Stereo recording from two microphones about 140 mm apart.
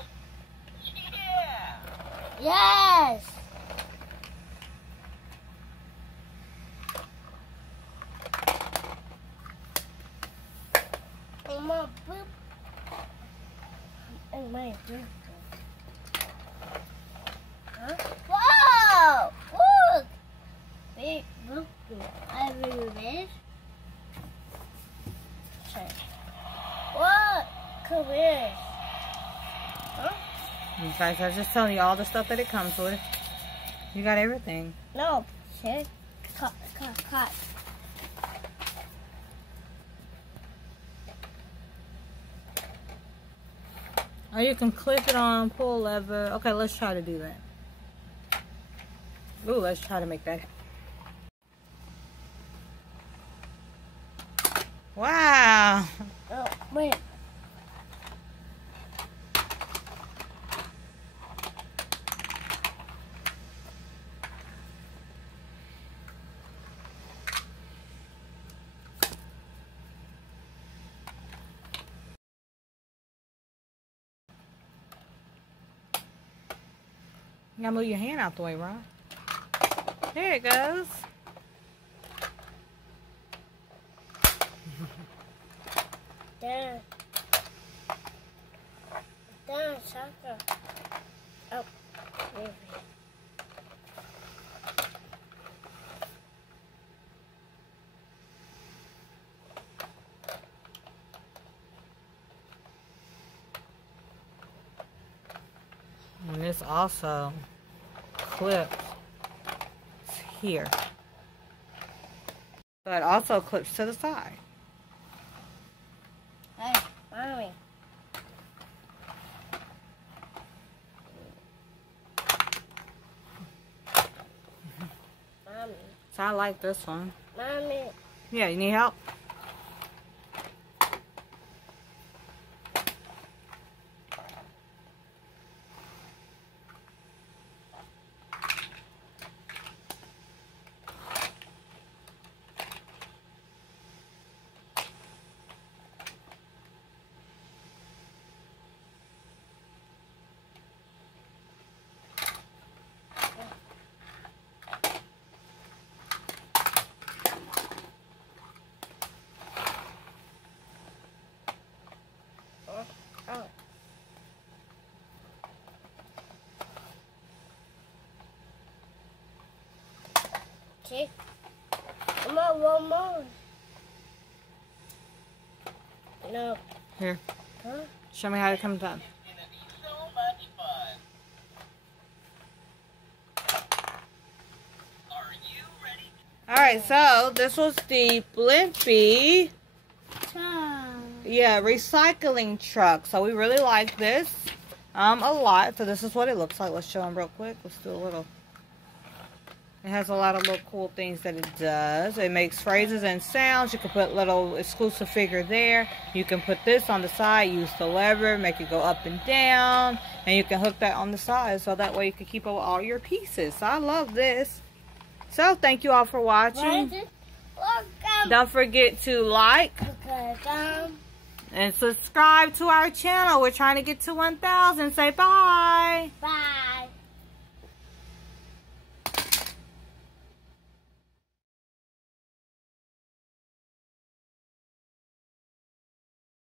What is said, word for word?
Yes! And my boop. And my boop. Huh? Whoa! Look! Big boop. I remove this. What? Come here. Huh? Guys, I was just telling you all the stuff that it comes with. You got everything. No, shit. Cut, cut, cut. Or you can clip it on, pull lever. Okay, let's try to do that. Ooh, let's try to make that. Wow. Oh, wait. You gotta move your hand out the way, Ron. There it goes. Dad. Dad, sucker. Oh, maybe. And this also clips here. So it also clips to the side. Hey, Mommy. Mommy. So I like this one. Mommy. Yeah, you need help? Oh. See? I'm at one more. No. Here. Huh? Show me how it comes down. Alright, so this was the Blippi. Yeah, recycling truck. So we really like this um, a lot. So this is what it looks like. Let's show them real quick. Let's do a little. It has a lot of little cool things that it does. It makes phrases and sounds. You can put little exclusive figure there. You can put this on the side. Use the lever. Make it go up and down. And you can hook that on the side. So that way you can keep all your pieces. So I love this. So thank you all for watching. Don't forget to like. And subscribe to our channel. We're trying to get to one thousand. Say bye. Bye.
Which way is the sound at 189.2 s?
25° right (ahead or behind).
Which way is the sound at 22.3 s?
Centre (ahead or behind).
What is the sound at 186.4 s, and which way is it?
Speech, centre (ahead or behind).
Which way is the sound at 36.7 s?
35° left (ahead or behind).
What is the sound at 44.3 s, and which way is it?
Speech, 30° left (ahead or behind).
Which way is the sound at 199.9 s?
5° right (ahead or behind).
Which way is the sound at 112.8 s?
20° left (ahead or behind).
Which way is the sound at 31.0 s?
10° left (ahead or behind).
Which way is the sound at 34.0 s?
25° left (ahead or behind).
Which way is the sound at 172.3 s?
15° right (ahead or behind).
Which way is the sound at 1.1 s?
25° left (ahead or behind).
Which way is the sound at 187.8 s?
20° right (ahead or behind).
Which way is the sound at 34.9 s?
20° left (ahead or behind).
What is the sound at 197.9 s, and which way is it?
Speech, 20° right (ahead or behind).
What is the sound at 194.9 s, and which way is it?
Speech, 10° left (ahead or behind).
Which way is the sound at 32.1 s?
Centre (ahead or behind).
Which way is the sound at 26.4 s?
20° left (ahead or behind).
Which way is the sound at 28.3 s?
15° left (ahead or behind).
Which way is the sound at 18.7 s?
Centre (ahead or behind).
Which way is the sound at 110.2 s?
10° right (ahead or behind).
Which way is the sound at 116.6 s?
5° right (ahead or behind).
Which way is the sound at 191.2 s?
30° right (ahead or behind).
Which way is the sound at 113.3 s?
Centre (ahead or behind).